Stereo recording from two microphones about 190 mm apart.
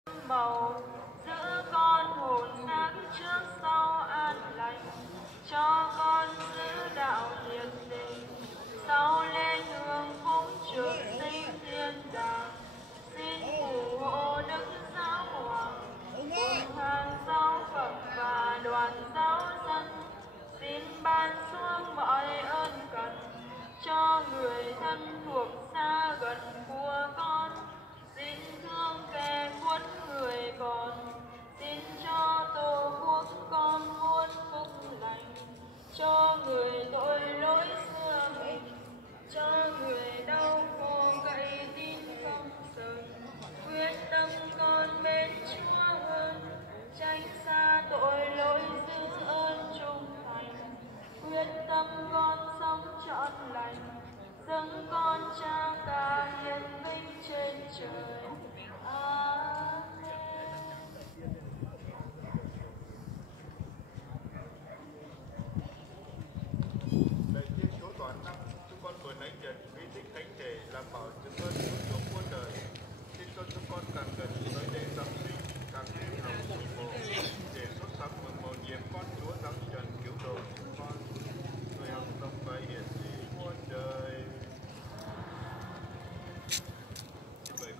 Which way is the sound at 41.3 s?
55° right (ahead or behind).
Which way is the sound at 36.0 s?
35° right (ahead or behind).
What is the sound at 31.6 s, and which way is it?
Female singing, 10° right (ahead or behind).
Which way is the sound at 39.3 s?
45° right (ahead or behind).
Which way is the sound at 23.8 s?
5° right (ahead or behind).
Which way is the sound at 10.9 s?
55° right (ahead or behind).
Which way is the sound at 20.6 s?
5° right (ahead or behind).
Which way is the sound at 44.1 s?
60° right (ahead or behind).